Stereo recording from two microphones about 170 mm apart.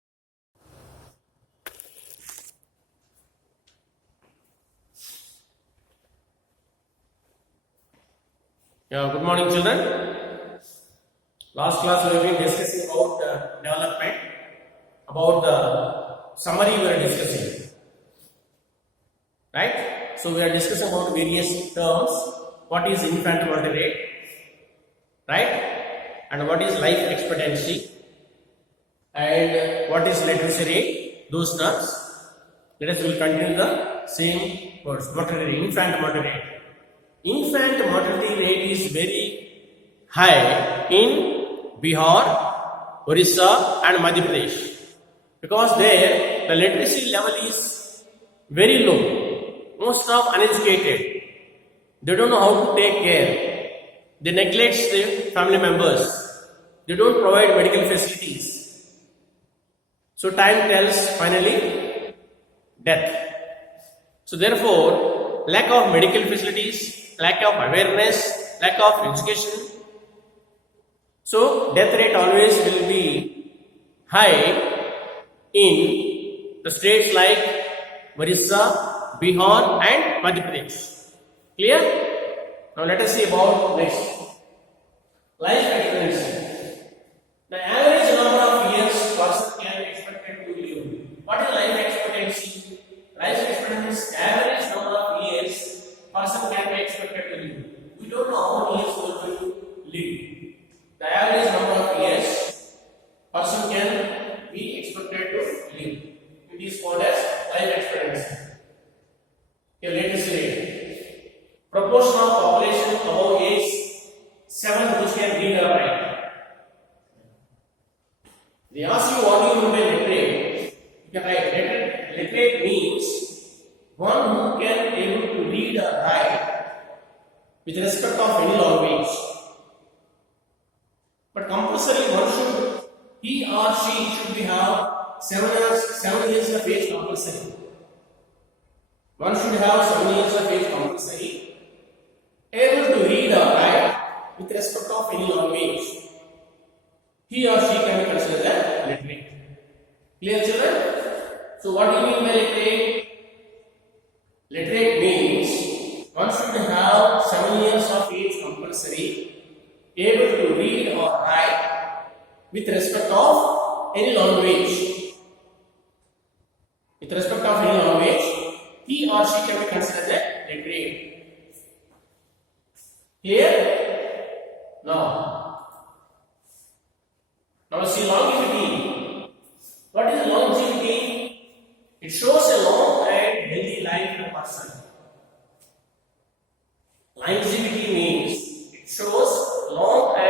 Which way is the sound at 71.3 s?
15° left (ahead or behind).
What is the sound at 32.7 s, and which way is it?
A man's voice, 10° left (ahead or behind).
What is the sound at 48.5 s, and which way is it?
A man's voice, 10° left (ahead or behind).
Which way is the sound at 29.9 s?
10° left (ahead or behind).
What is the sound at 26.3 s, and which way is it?
A man's voice, 5° left (ahead or behind).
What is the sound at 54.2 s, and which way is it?
A man's voice, 5° left (ahead or behind).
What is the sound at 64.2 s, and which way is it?
A man's voice, 5° left (ahead or behind).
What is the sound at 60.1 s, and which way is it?
A man's voice, 15° left (ahead or behind).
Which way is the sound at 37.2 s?
15° left (ahead or behind).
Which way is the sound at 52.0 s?
10° left (ahead or behind).